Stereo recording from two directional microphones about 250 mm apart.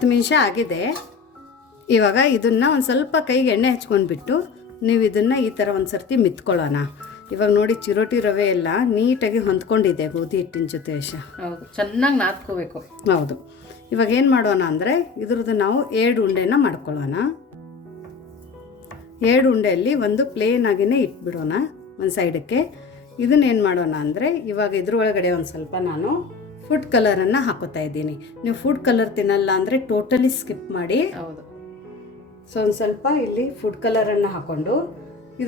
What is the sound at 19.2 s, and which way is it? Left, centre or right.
A woman's voice, left.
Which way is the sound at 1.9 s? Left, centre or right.
Left.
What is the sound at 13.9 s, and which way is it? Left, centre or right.
A woman's voice, left.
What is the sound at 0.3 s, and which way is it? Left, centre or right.
A woman's voice, left.